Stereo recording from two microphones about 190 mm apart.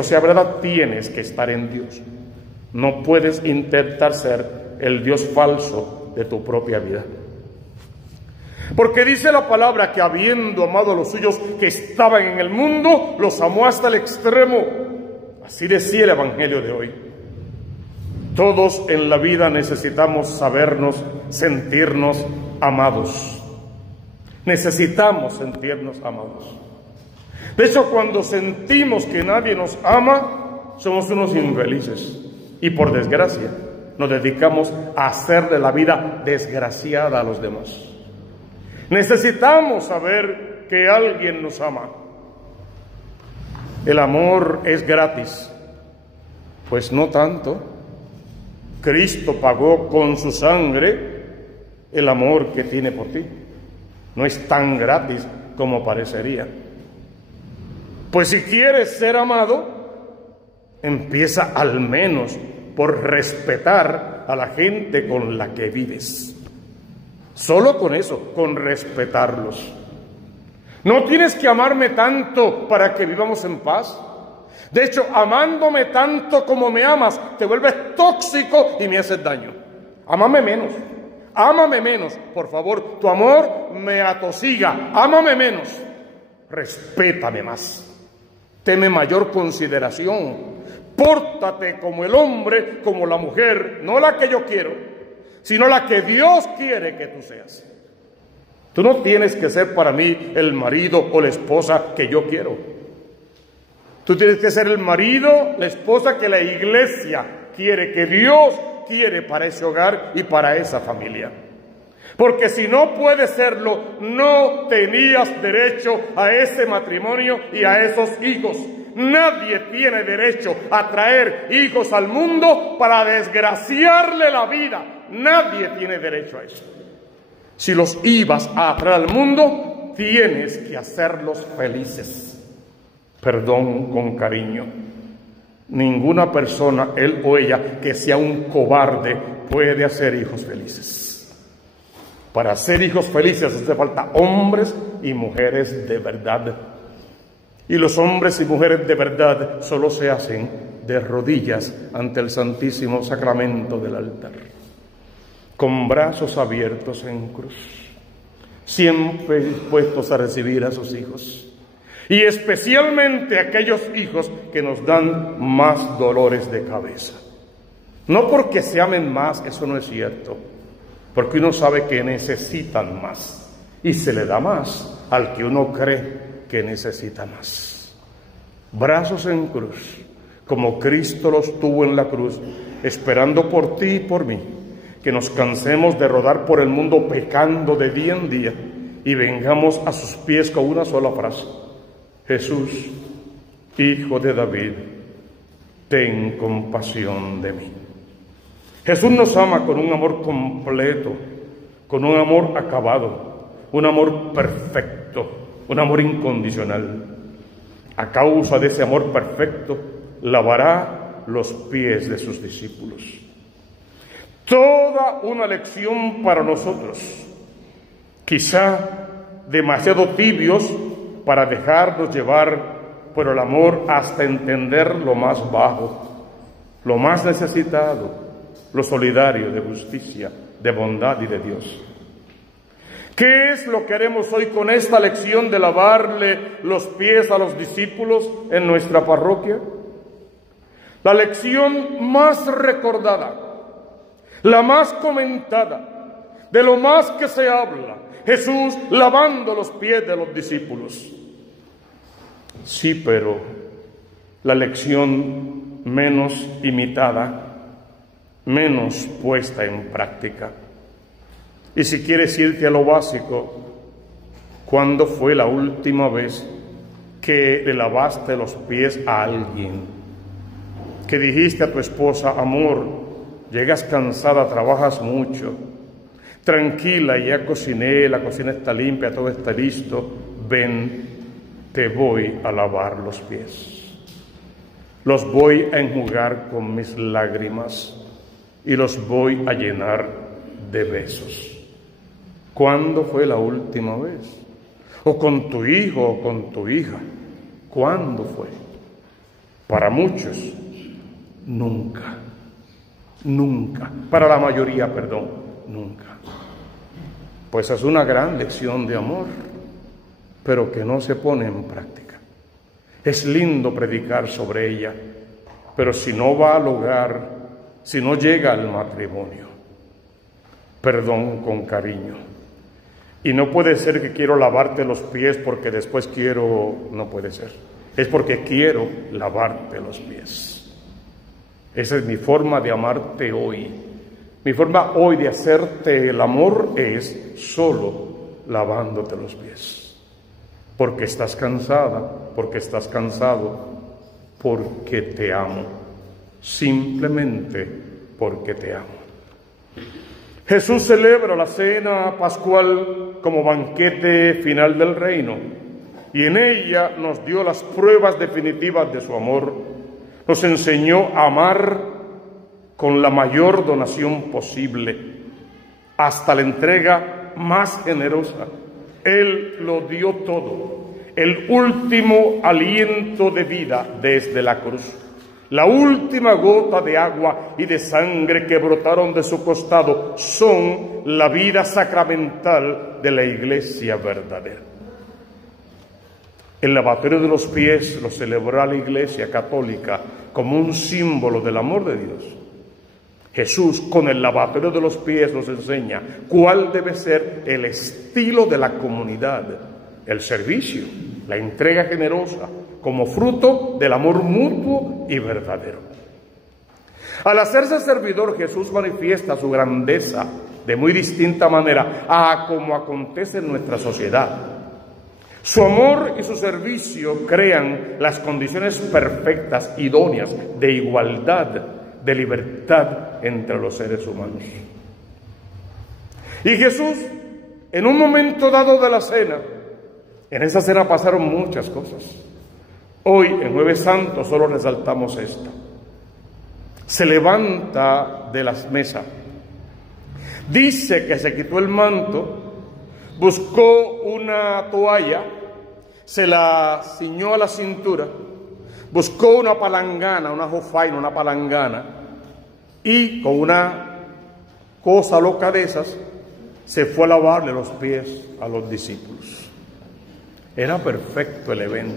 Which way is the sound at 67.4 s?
15° left (ahead or behind).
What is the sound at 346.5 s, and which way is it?
A man's voice, 10° left (ahead or behind).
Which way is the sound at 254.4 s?
10° left (ahead or behind).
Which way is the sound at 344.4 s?
10° left (ahead or behind).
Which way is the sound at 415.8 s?
10° left (ahead or behind).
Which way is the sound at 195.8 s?
10° left (ahead or behind).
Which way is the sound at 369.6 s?
10° left (ahead or behind).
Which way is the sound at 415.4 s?
10° left (ahead or behind).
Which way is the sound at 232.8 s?
10° left (ahead or behind).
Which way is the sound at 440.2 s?
15° left (ahead or behind).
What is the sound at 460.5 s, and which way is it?
A man's voice, 10° left (ahead or behind).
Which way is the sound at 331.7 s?
10° left (ahead or behind).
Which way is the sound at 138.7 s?
10° left (ahead or behind).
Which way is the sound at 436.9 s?
15° left (ahead or behind).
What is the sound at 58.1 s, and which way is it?
A man's voice, 15° left (ahead or behind).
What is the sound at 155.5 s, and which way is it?
A man's voice, 10° left (ahead or behind).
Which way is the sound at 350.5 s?
10° left (ahead or behind).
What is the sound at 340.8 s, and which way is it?
A man's voice, 15° left (ahead or behind).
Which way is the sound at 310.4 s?
15° left (ahead or behind).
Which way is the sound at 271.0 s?
15° left (ahead or behind).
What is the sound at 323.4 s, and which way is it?
A man's voice, 10° left (ahead or behind).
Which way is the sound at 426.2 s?
15° left (ahead or behind).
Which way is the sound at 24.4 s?
10° left (ahead or behind).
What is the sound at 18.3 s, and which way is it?
A man's voice, 10° left (ahead or behind).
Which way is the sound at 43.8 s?
10° left (ahead or behind).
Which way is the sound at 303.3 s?
10° left (ahead or behind).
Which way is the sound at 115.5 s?
10° left (ahead or behind).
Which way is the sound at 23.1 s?
10° left (ahead or behind).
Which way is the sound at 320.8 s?
15° left (ahead or behind).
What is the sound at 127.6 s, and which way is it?
A man's voice, 15° left (ahead or behind).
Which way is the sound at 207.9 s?
10° left (ahead or behind).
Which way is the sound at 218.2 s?
10° left (ahead or behind).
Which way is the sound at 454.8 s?
15° left (ahead or behind).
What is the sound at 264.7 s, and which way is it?
A man's voice, 15° left (ahead or behind).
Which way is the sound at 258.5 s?
15° left (ahead or behind).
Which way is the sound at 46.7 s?
15° left (ahead or behind).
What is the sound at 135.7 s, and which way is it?
A man's voice, 15° left (ahead or behind).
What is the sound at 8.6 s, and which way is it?
A man's voice, 10° left (ahead or behind).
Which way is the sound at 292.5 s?
10° left (ahead or behind).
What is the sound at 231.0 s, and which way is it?
A man's voice, 10° left (ahead or behind).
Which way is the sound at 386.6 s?
15° left (ahead or behind).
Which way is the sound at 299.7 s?
15° left (ahead or behind).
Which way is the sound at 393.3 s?
15° left (ahead or behind).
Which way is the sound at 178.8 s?
10° left (ahead or behind).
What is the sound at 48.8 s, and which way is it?
A man's voice, 15° left (ahead or behind).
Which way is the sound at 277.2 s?
15° left (ahead or behind).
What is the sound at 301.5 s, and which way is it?
A man's voice, 10° left (ahead or behind).